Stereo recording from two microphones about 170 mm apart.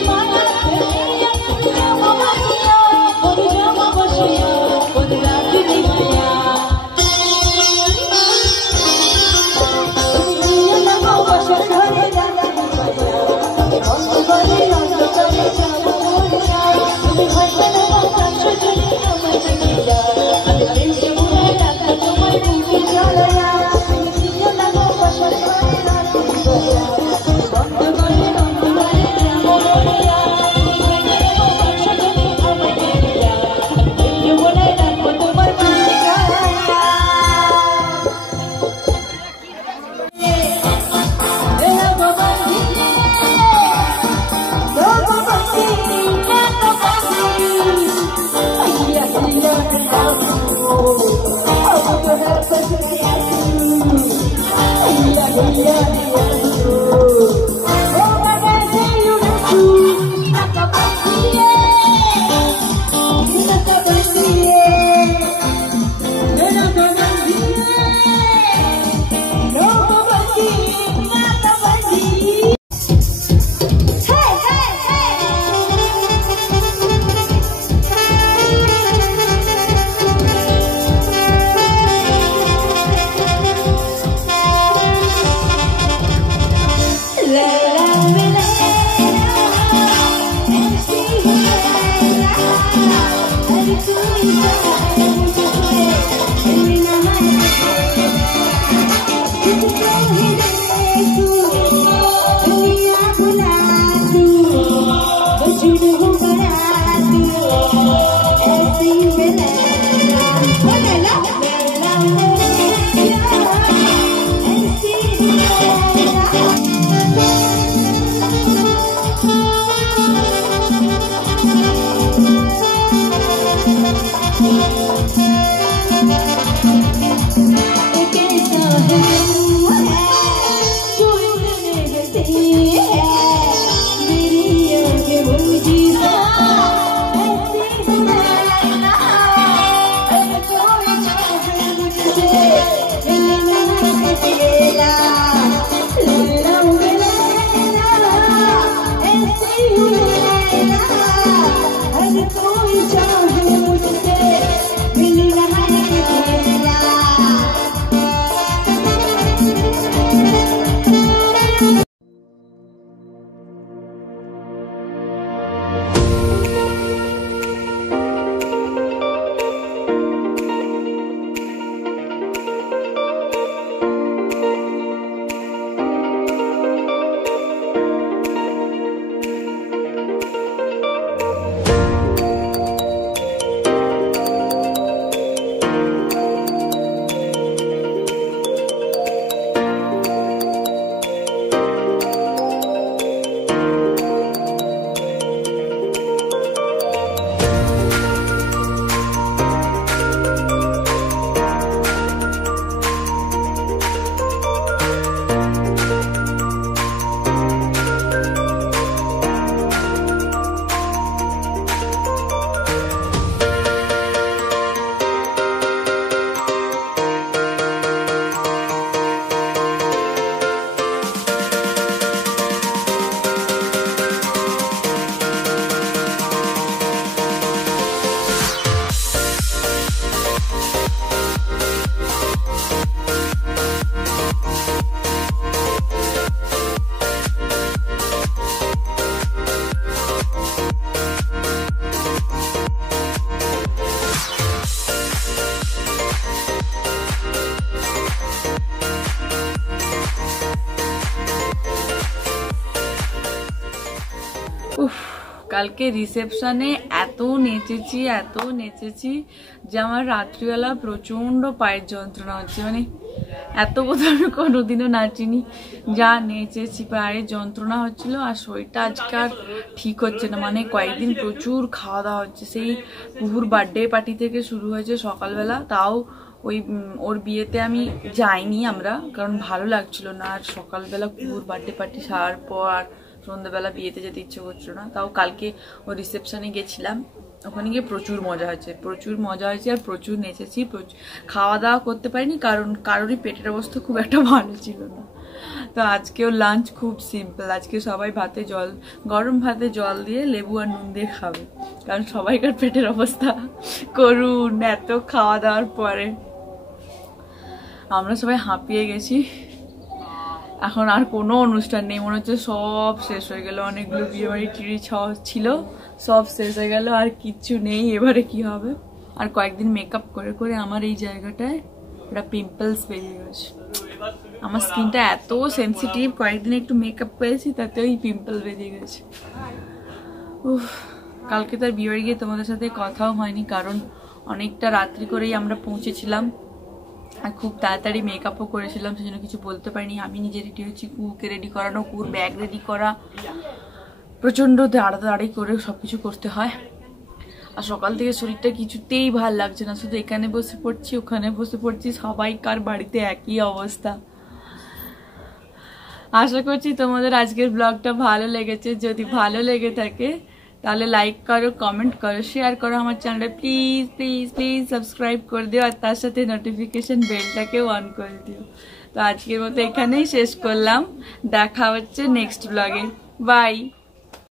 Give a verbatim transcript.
কালকে রিসেপশনে এত নেচেছি এত নেচেছি যে আমার রাত্রিবেলা প্রচন্ড পায়ের যন্ত্রণা হচ্ছে, মানে এত বোধ আমি কোনোদিনও নাচিনি, যা নেচেছি পায়ের যন্ত্রণা হচ্ছিল। আর শরীরটা আজকে আর ঠিক হচ্ছে না, মানে কয়েকদিন প্রচুর খাওয়া দাওয়া হচ্ছে। সেই কুহুর বার্থডে পার্টি থেকে শুরু হয়েছে সকালবেলা, তাও ওই ওর বিয়েতে আমি যাইনি আমরা, কারণ ভালো লাগছিল না। আর সকালবেলা কুহুর বার্থডে পার্টি সারার পর সন্ধ্যাবেলা বিয়েতে যেতে ইচ্ছে করছিল না, তাও কালকে ওই রিসেপশনে গেছিলাম, ওখানে গিয়ে প্রচুর মজা হয়েছে প্রচুর মজা হয়েছে আর প্রচুর নেচেছি। খাওয়া দাওয়া করতে পারিনি কারণ কারোরই পেটের অবস্থা খুব একটা ভালো ছিল না। তো আজকেও লাঞ্চ খুব সিম্পল, আজকে সবাই ভাতে জল গরম ভাতে জল দিয়ে লেবু আর নুন দিয়ে খাবে, কারণ সবাইকার পেটের অবস্থা করুন এত খাওয়া দাওয়ার পরে। আমরা সবাই হাঁপিয়ে গেছি, এখন আর কোনো অনুষ্ঠান নেই, মনে হচ্ছে সব শেষ হয়ে গেল। অনেকগুলো বিয়ে বাড়ি টিড়ি ছিল, সব শেষ হয়ে গেল, আর কিচ্ছু নেই। এবারে কি হবে? আর কয়েকদিন মেকআপ করে করে আমার এই জায়গাটায় একটা পিম্পলস বেরিয়ে গেছে। আমার স্কিনটা এত সেন্সিটিভ, কয়েকদিন একটু মেকআপ করেছি তাতে ওই পিম্পল বেরিয়ে গেছে। উফ, কালকে তার বিয়ে বাড়ি গিয়ে তোমাদের সাথে কথাও হয়নি, কারণ অনেকটা রাত্রি করেই আমরা পৌঁছেছিলাম আর খুব তাড়াতাড়ি মেকআপও করেছিলাম, সেজন্য কিছু বলতে পারিনি। আমি নিজে রেডি হয়েছি, কুকে রেডি করানো, কুর ব্যাগ রেডি করা, প্রচণ্ড তাড়াতাড়ি করে সব কিছু করতে হয়। আর সকাল থেকে শরীরটা কিছুতেই ভাল লাগছে না, শুধু এখানে বসে পড়ছি ওখানে বসে পড়ছি, সবাইকার বাড়িতে একই অবস্থা। আশা করছি তোমাদের আজকের ব্লগটা ভালো লেগেছে, যদি ভালো লেগে থাকে তাহলে লাইক করো, কমেন্ট করো, শেয়ার করো। আমার চ্যানেলটা প্লিজ প্লিজ প্লিজ সাবস্ক্রাইব করে দিও, আর তার সাথে নোটিফিকেশন বেলটাকেও অন করে দিও। তো আজকের মতো এখানেই শেষ করলাম, দেখা হচ্ছে নেক্সট ব্লগে, বাই।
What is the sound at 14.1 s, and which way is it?
Music, 20° left (ahead or behind).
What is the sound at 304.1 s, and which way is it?
A woman's voice, centre (ahead or behind).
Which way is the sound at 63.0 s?
50° left (ahead or behind).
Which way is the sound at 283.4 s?
Centre (ahead or behind).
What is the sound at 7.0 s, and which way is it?
Music, 30° left (ahead or behind).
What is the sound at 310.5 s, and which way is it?
A woman's voice, centre (ahead or behind).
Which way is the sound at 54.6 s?
20° right (ahead or behind).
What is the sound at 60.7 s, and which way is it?
Music, 25° left (ahead or behind).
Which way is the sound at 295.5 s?
Centre (ahead or behind).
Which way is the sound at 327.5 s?
Centre (ahead or behind).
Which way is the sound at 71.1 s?
40° left (ahead or behind).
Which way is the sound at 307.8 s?
Centre (ahead or behind).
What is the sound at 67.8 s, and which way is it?
Music, 70° left (ahead or behind).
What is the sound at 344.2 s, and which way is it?
A woman's voice, centre (ahead or behind).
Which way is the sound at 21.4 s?
25° left (ahead or behind).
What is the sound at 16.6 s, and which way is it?
Music, 20° left (ahead or behind).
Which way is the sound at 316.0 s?
15° right (ahead or behind).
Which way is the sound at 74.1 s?
55° left (ahead or behind).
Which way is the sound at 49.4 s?
10° right (ahead or behind).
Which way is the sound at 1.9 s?
25° left (ahead or behind).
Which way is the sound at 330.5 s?
Centre (ahead or behind).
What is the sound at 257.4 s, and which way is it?
Speech, 5° right (ahead or behind).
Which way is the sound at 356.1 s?
Centre (ahead or behind).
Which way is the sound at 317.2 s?
5° left (ahead or behind).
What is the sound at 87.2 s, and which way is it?
Music, 50° left (ahead or behind).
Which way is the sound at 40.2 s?
30° left (ahead or behind).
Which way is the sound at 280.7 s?
5° right (ahead or behind).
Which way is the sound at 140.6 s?
55° left (ahead or behind).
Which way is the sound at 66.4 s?
90° left.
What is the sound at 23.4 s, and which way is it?
Music, 15° left (ahead or behind).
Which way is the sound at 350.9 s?
Centre (ahead or behind).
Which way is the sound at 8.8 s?
25° left (ahead or behind).